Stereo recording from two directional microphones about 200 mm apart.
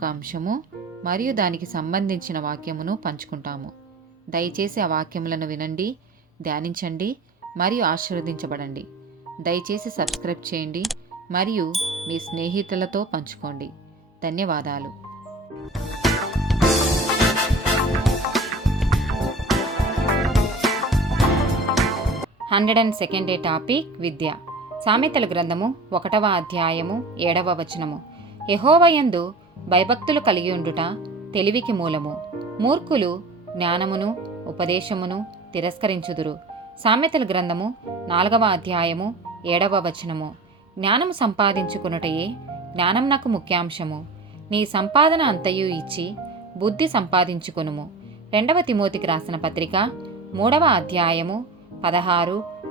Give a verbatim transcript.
ఒక అంశము మరియు దానికి సంబంధించిన వాక్యమును పంచుకుంటాము. దయచేసి ఆ వాక్యములను వినండి, ధ్యానించండి మరియు ఆశీర్వదించబడండి. దయచేసి సబ్స్క్రైబ్ చేయండి మరియు మీ స్నేహితులతో పంచుకోండి. ధన్యవాదాలు. Hundred and second day topic విద్య. సామెతల గ్రంథము ఒకటవ అధ్యాయము ఏడవ వచనము. యెహోవాయందు భయభక్తులు కలిగి ఉండుట తెలివికి మూలము. మూర్ఖులు జ్ఞానమును ఉపదేశమును తిరస్కరించుదురు. సామెతల గ్రంథము నాలుగవ అధ్యాయము ఏడవ వచనము. జ్ఞానము సంపాదించుకునుటయే జ్ఞానం నాకు ముఖ్యాంశము. నీ సంపాదన అంతయు ఇచ్చి బుద్ధి సంపాదించుకొనుము. రెండవ తిమోతికి రాసిన పత్రిక మూడవ అధ్యాయము పదహారు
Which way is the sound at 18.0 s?
Centre (ahead or behind).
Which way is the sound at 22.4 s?
25° right (ahead or behind).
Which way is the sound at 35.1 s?
25° right (ahead or behind).